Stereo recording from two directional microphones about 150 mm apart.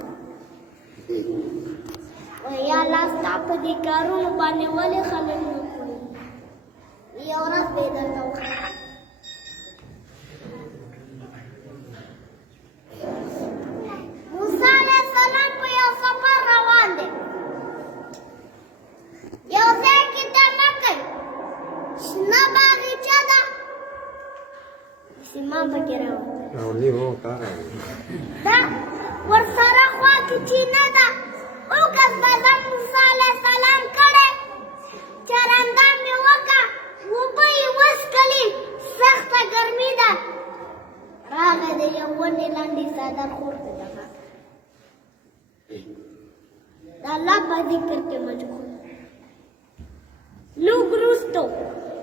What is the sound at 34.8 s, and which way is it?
Child singing, 10° right (ahead or behind).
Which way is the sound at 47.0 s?
10° right (ahead or behind).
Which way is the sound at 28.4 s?
10° right (ahead or behind).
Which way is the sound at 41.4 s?
10° right (ahead or behind).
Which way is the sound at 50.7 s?
10° right (ahead or behind).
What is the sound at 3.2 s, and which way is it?
A woman's voice, 5° right (ahead or behind).